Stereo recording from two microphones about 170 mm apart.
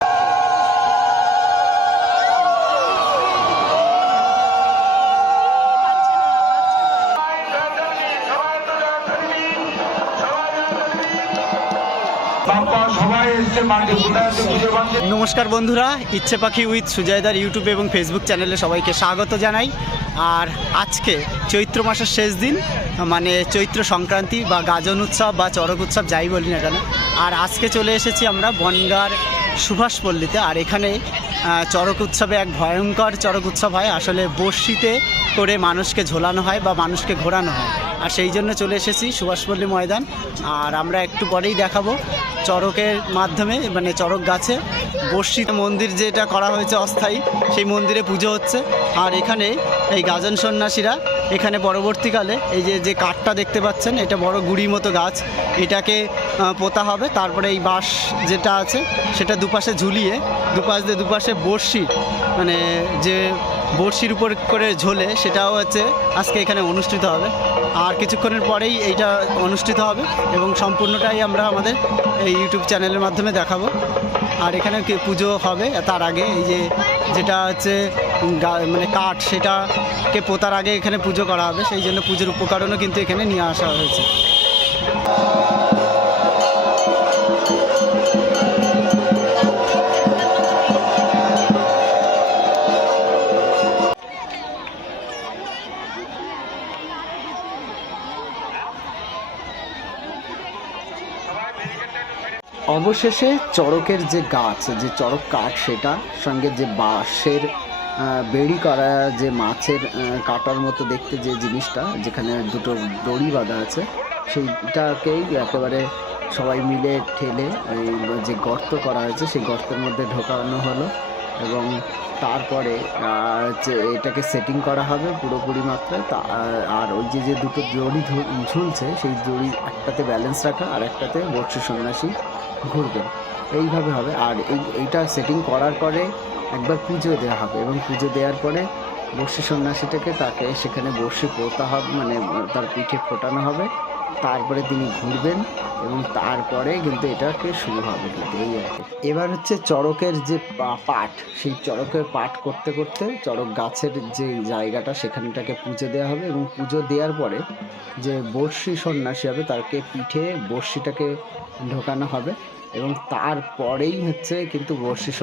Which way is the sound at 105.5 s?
15° left (ahead or behind).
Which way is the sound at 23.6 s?
Centre (ahead or behind).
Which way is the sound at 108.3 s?
15° left (ahead or behind).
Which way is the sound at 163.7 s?
15° right (ahead or behind).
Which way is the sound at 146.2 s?
15° left (ahead or behind).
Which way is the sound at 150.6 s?
5° left (ahead or behind).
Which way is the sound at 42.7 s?
Centre (ahead or behind).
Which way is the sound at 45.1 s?
Centre (ahead or behind).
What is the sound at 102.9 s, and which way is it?
Speech, 15° left (ahead or behind).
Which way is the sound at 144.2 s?
10° left (ahead or behind).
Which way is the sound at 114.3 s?
15° left (ahead or behind).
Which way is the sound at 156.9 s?
10° left (ahead or behind).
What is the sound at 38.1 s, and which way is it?
Speech, centre (ahead or behind).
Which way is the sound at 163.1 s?
10° left (ahead or behind).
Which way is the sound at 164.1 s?
10° left (ahead or behind).